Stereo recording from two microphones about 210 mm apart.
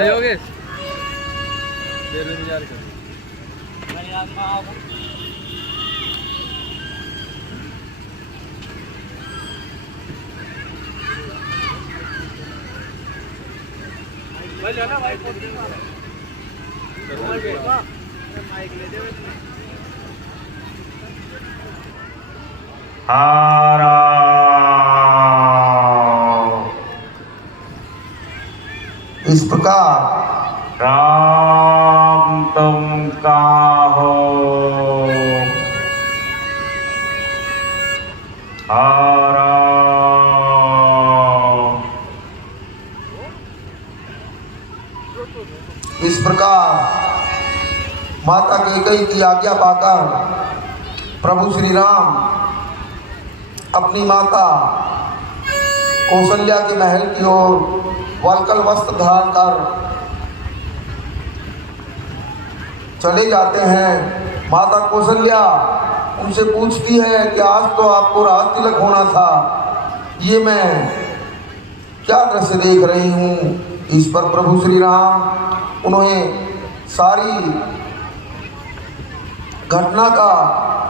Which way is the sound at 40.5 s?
20° right (ahead or behind).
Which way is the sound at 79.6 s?
25° right (ahead or behind).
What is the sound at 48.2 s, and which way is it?
A man's voice, 25° right (ahead or behind).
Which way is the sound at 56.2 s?
25° right (ahead or behind).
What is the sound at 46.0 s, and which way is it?
Run, 25° right (ahead or behind).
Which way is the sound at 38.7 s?
15° right (ahead or behind).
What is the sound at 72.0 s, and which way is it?
A man's voice, 25° right (ahead or behind).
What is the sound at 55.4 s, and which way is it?
Music, 45° right (ahead or behind).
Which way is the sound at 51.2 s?
25° right (ahead or behind).